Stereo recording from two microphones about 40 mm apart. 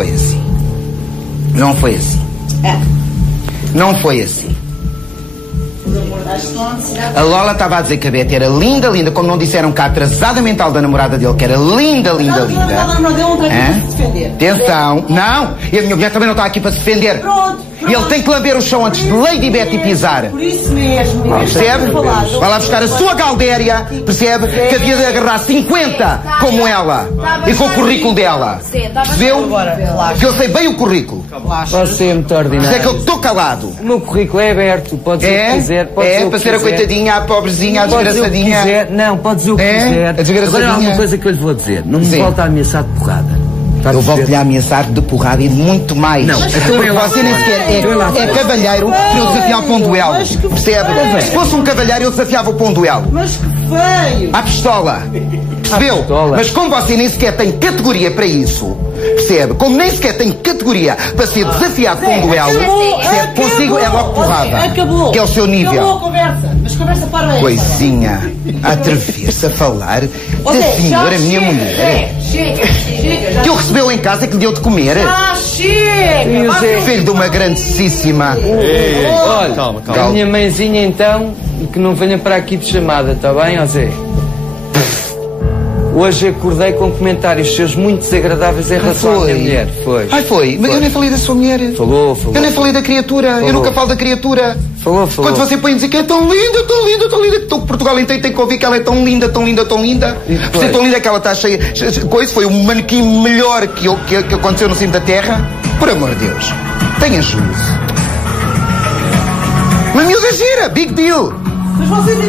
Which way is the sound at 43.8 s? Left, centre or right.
Left.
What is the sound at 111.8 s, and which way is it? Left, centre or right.
A man's voice, left.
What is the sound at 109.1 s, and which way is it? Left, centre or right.
Music, left.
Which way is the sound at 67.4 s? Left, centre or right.
Left.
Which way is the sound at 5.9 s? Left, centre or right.
Left.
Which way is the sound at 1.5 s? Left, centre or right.
Left.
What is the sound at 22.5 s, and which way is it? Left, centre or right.
Speech, left.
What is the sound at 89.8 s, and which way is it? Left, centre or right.
A man's voice, left.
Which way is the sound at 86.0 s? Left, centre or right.
Left.